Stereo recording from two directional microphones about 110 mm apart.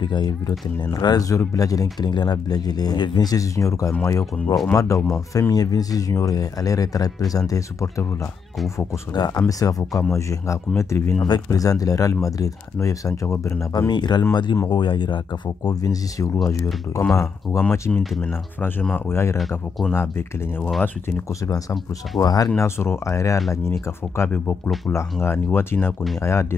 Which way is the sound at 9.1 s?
40° left (ahead or behind).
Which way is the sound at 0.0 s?
45° left (ahead or behind).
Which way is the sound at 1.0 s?
30° left (ahead or behind).